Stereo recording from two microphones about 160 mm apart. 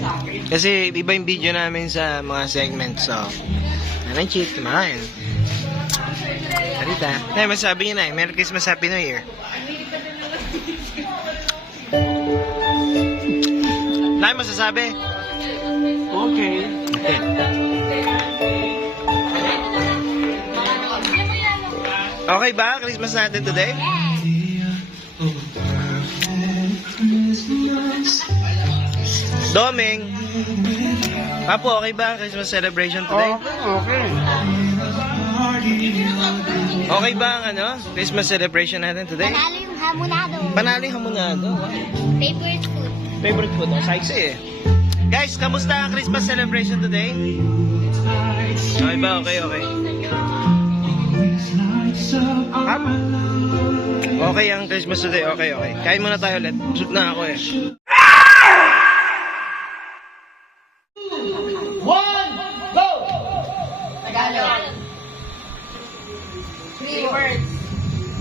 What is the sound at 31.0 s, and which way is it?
Speech, centre (ahead or behind).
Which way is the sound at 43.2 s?
30° right (ahead or behind).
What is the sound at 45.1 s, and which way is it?
Speech, 5° right (ahead or behind).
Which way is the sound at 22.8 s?
10° right (ahead or behind).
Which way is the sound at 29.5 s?
5° right (ahead or behind).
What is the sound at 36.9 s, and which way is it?
A man's voice, 5° right (ahead or behind).